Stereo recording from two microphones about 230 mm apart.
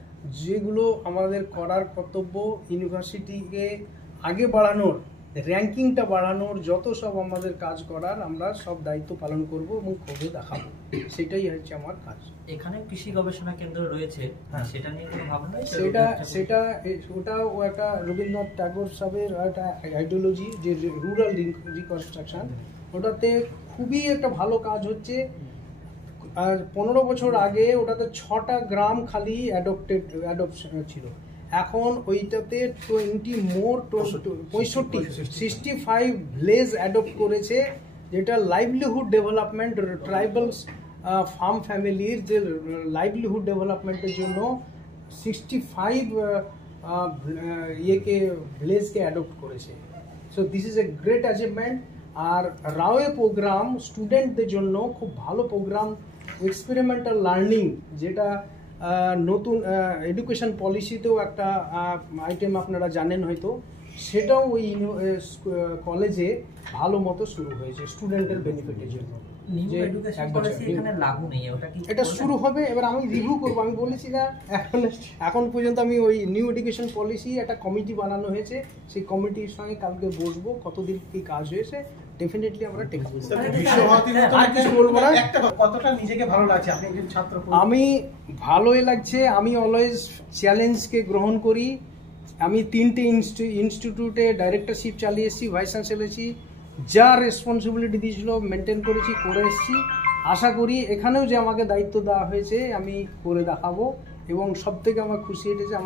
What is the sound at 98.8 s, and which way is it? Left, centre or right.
Speech, left.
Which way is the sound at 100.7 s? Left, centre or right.
Centre.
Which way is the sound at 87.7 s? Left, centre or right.
Centre.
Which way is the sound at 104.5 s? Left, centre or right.
Centre.